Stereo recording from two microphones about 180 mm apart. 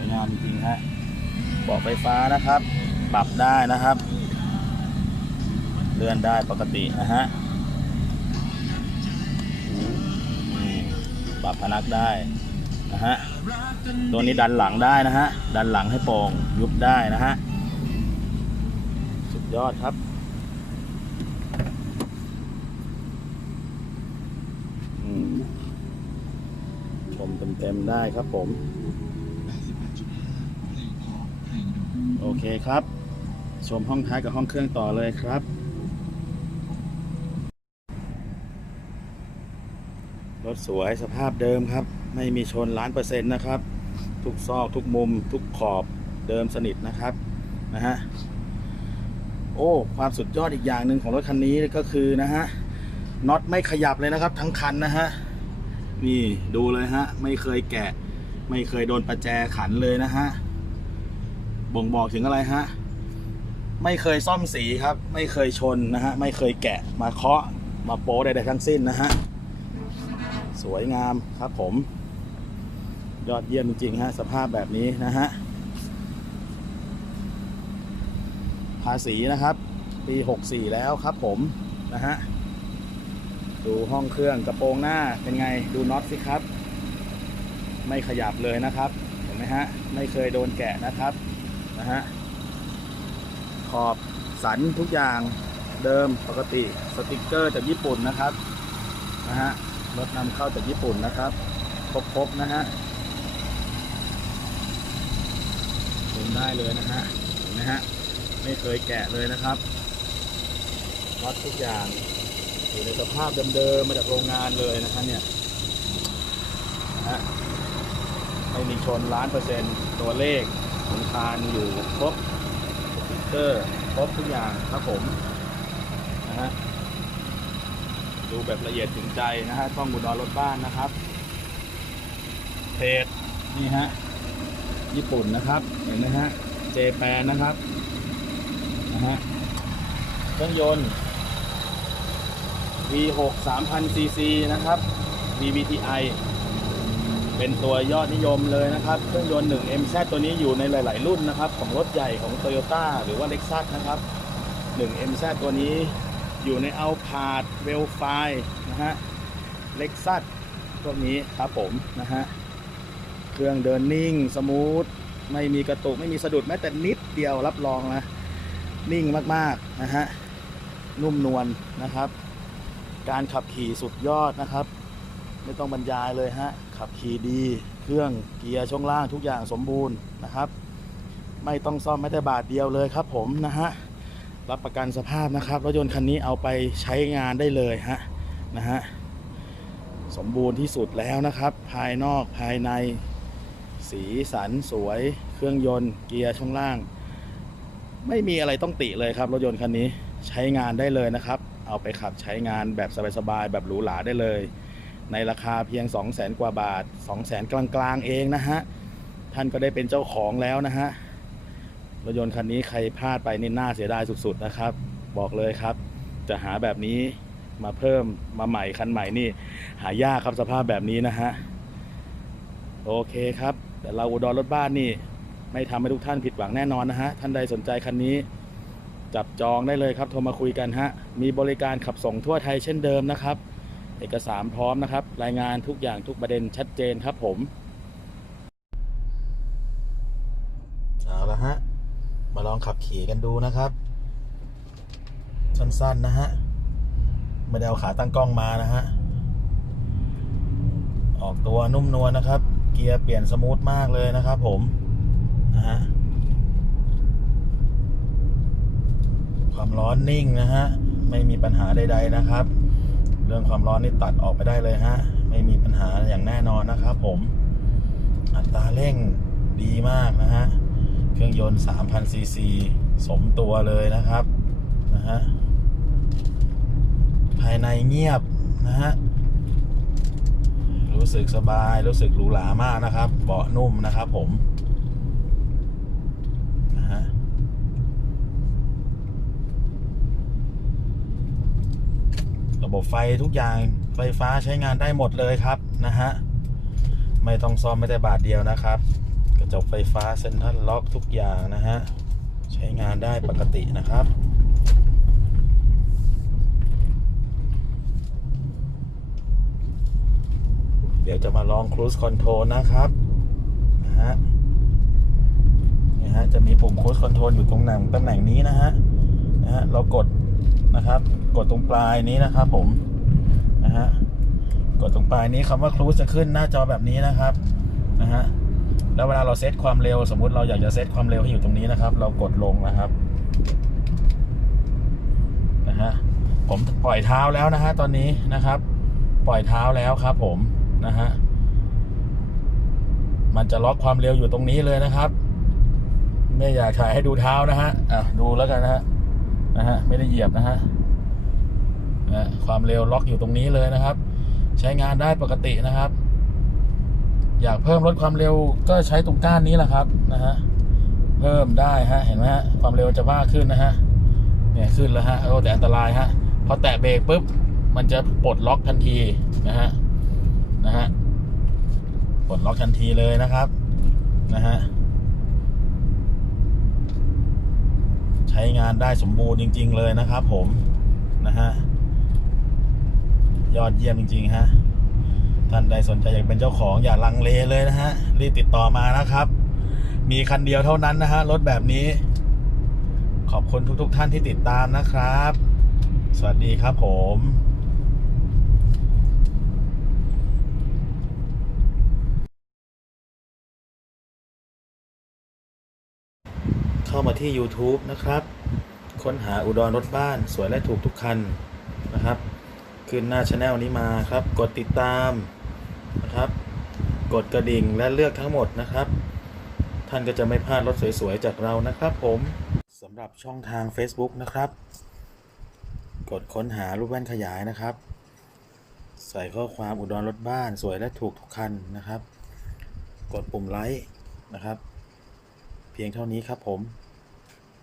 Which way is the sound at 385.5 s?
Centre (ahead or behind).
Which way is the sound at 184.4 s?
Centre (ahead or behind).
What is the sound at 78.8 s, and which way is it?
Speech, 20° left (ahead or behind).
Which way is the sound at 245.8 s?
20° left (ahead or behind).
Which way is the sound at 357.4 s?
5° left (ahead or behind).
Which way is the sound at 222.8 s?
5° right (ahead or behind).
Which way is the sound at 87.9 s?
5° left (ahead or behind).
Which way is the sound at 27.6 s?
20° right (ahead or behind).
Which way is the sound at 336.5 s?
5° left (ahead or behind).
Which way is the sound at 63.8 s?
Centre (ahead or behind).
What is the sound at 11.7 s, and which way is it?
Speech, 5° right (ahead or behind).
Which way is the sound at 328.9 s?
5° left (ahead or behind).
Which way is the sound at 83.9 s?
15° left (ahead or behind).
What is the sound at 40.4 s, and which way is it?
Speech, centre (ahead or behind).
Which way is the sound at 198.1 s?
Centre (ahead or behind).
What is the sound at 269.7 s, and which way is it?
A man's voice, 5° left (ahead or behind).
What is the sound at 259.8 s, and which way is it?
A man's voice, 5° left (ahead or behind).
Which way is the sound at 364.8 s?
Centre (ahead or behind).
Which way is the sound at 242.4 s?
25° left (ahead or behind).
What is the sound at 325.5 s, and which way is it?
Speech, 10° left (ahead or behind).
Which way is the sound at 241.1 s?
25° left (ahead or behind).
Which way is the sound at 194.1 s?
Centre (ahead or behind).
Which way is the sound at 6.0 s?
Centre (ahead or behind).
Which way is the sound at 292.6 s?
5° left (ahead or behind).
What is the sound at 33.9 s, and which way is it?
Speech, 5° right (ahead or behind).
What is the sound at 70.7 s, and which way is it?
Speech, 15° left (ahead or behind).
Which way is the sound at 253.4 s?
5° left (ahead or behind).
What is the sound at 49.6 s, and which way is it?
Speech, 5° left (ahead or behind).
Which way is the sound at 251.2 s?
10° left (ahead or behind).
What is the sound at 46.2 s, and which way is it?
Speech, centre (ahead or behind).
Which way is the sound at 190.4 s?
Centre (ahead or behind).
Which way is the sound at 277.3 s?
Centre (ahead or behind).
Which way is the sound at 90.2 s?
5° left (ahead or behind).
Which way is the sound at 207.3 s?
5° right (ahead or behind).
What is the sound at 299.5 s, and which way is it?
Speech, 5° left (ahead or behind).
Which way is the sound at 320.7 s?
10° left (ahead or behind).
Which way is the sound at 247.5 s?
15° left (ahead or behind).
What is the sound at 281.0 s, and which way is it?
Speech, 5° left (ahead or behind).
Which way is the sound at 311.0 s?
15° left (ahead or behind).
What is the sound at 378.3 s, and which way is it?
Speech, centre (ahead or behind).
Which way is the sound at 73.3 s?
15° left (ahead or behind).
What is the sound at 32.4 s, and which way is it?
Speech, 5° right (ahead or behind).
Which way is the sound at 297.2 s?
5° left (ahead or behind).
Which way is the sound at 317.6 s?
15° left (ahead or behind).